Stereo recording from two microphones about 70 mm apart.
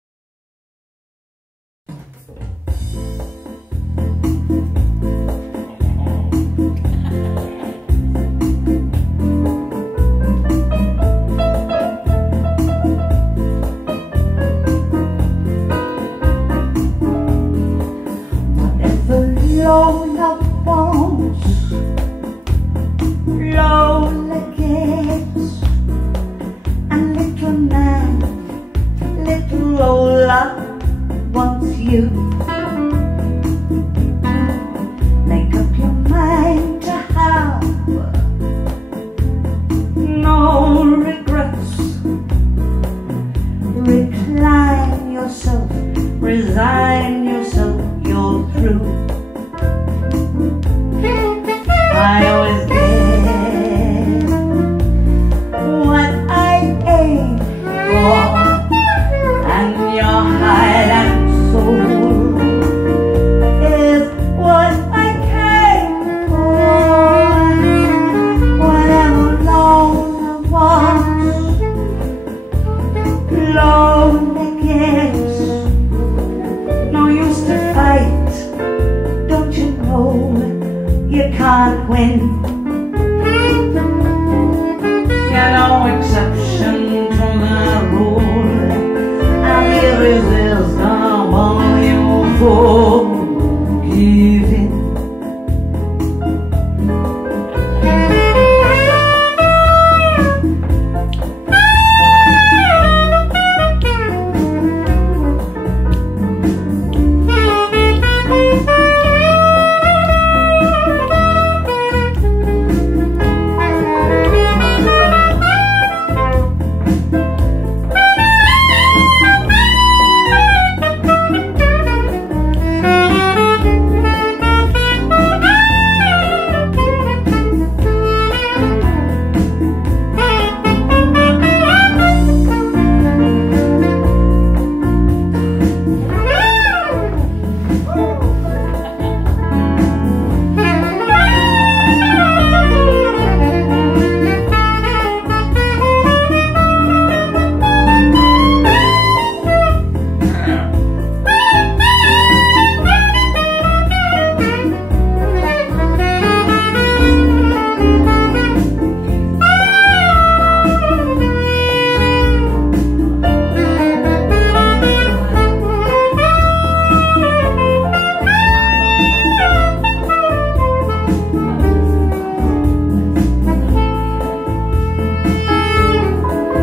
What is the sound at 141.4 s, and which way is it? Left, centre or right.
Music, right.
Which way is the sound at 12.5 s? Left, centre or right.
Right.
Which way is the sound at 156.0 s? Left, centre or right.
Left.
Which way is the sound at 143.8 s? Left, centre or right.
Left.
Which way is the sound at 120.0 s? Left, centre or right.
Left.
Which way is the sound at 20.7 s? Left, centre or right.
Right.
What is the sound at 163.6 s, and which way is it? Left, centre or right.
Saxophone, left.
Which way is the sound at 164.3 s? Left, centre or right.
Left.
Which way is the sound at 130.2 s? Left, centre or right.
Left.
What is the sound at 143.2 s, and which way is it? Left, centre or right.
Saxophone, left.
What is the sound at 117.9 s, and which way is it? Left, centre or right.
Brass instrument, left.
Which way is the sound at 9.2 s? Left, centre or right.
Right.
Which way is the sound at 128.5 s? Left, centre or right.
Right.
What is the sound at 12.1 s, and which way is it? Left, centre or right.
Music, right.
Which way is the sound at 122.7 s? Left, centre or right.
Left.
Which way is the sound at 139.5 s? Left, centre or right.
Right.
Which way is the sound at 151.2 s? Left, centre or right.
Left.